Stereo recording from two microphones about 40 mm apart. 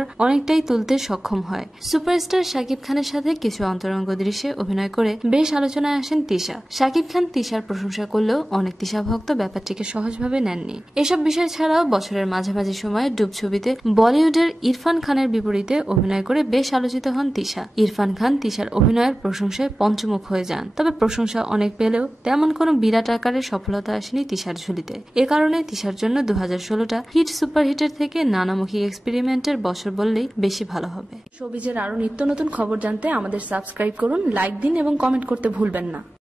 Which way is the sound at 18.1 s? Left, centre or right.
Centre.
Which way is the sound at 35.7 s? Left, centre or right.
Right.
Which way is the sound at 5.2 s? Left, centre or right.
Centre.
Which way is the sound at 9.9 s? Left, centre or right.
Right.